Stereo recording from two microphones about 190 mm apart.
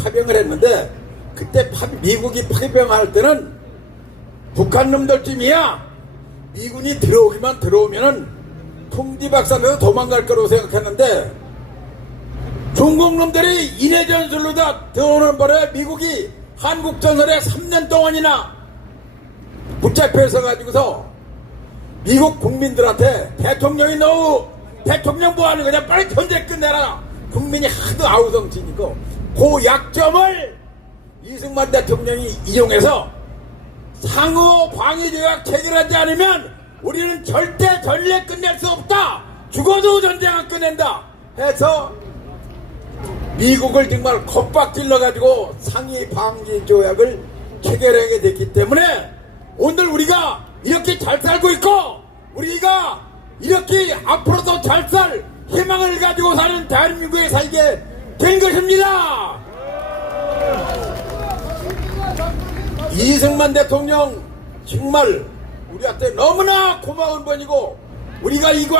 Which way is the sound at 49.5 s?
30° left (ahead or behind).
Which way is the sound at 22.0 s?
30° left (ahead or behind).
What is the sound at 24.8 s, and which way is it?
Speech, 30° left (ahead or behind).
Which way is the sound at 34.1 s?
30° left (ahead or behind).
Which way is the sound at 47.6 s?
30° left (ahead or behind).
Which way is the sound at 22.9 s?
30° left (ahead or behind).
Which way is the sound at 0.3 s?
30° left (ahead or behind).